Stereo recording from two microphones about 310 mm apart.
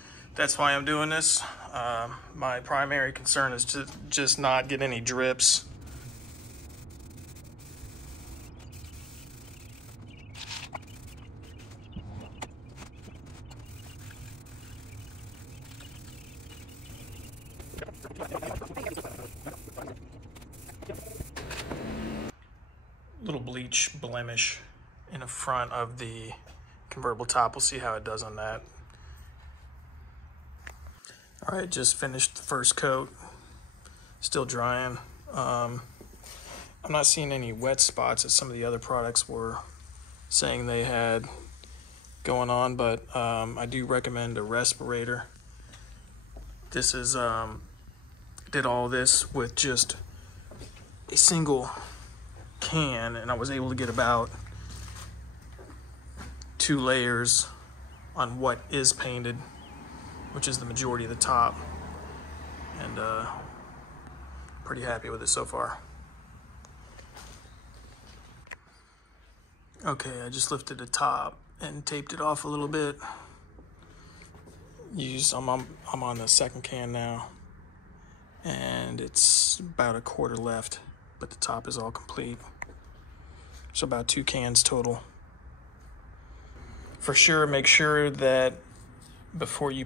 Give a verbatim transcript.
That's why I'm doing this. Uh, my primary concern is to just not get any drips. Little bleach blemish in the front of the convertible top. We'll see how it does on that. All right, just finished the first coat. Still drying. Um, I'm not seeing any wet spots that some of the other products were saying they had going on, but um, I do recommend a respirator. This is, um, did all this with just a single can, and I was able to get about two layers on what is painted, which is the majority of the top, and uh, pretty happy with it so far. Okay, I just lifted the top and taped it off a little bit. Used, I'm on, I'm on the second can now, and it's about a quarter left, but the top is all complete. So about two cans total. For sure, make sure that before you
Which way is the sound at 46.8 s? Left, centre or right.
Centre.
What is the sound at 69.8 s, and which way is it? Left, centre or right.
Speech, centre.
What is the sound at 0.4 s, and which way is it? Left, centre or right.
Speech, centre.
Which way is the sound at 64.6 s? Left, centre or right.
Centre.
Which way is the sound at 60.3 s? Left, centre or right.
Left.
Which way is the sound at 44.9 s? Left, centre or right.
Centre.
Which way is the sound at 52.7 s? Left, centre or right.
Centre.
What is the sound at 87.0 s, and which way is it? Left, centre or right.
Speech, centre.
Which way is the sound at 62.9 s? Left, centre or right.
Centre.